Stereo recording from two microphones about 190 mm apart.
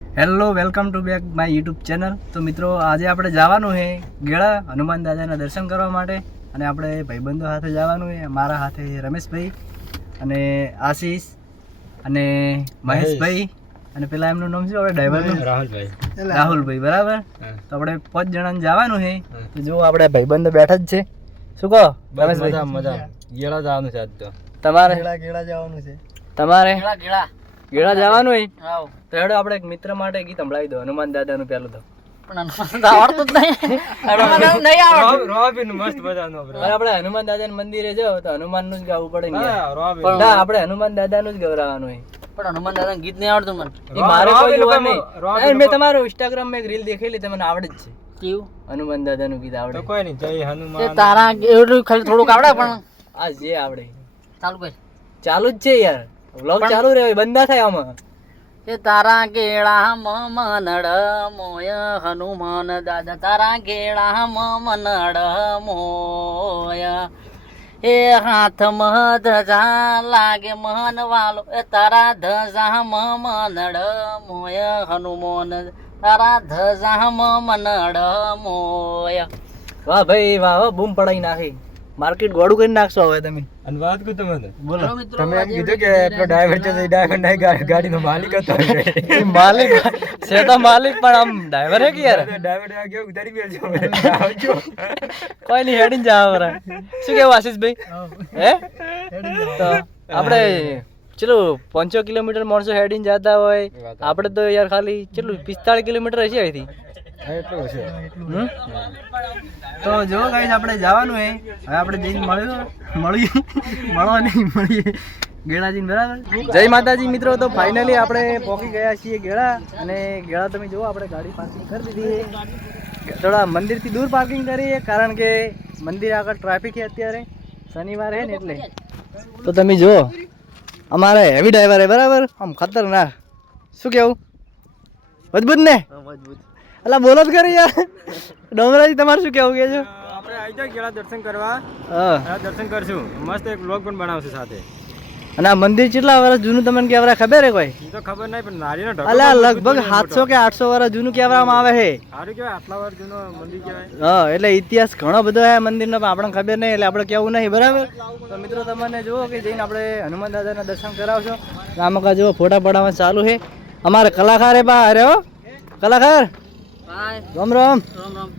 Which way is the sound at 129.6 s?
25° left (ahead or behind).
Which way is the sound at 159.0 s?
5° right (ahead or behind).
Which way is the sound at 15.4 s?
45° left (ahead or behind).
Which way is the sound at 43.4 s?
Centre (ahead or behind).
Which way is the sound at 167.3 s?
15° left (ahead or behind).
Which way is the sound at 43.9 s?
10° left (ahead or behind).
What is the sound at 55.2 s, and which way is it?
Speech, 15° left (ahead or behind).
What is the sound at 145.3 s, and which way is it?
A man's voice, 10° left (ahead or behind).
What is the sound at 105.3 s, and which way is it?
Speech, 5° right (ahead or behind).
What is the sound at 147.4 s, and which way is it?
Speech, 10° left (ahead or behind).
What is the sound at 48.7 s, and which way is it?
Speech, 15° left (ahead or behind).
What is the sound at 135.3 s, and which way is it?
A man's voice, 10° left (ahead or behind).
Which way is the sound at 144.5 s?
35° right (ahead or behind).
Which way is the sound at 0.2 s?
Centre (ahead or behind).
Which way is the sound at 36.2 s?
15° left (ahead or behind).